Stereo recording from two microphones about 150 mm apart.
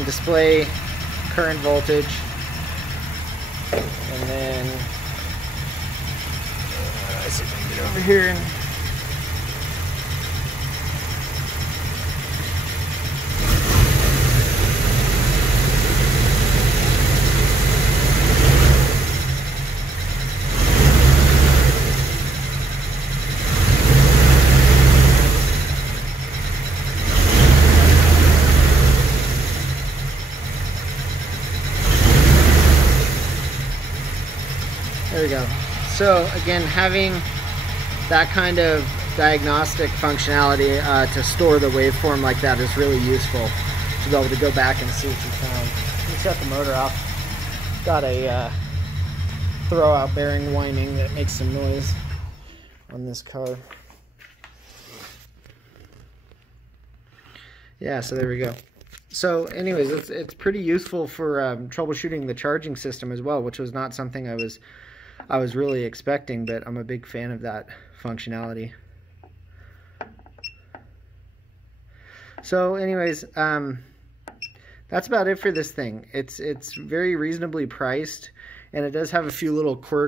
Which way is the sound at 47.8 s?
20° right (ahead or behind).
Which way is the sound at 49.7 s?
20° right (ahead or behind).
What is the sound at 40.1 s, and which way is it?
Speech, 5° right (ahead or behind).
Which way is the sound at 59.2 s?
5° left (ahead or behind).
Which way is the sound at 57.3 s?
5° left (ahead or behind).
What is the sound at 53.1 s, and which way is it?
Speech, 25° right (ahead or behind).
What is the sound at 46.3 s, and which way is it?
Speech, 25° right (ahead or behind).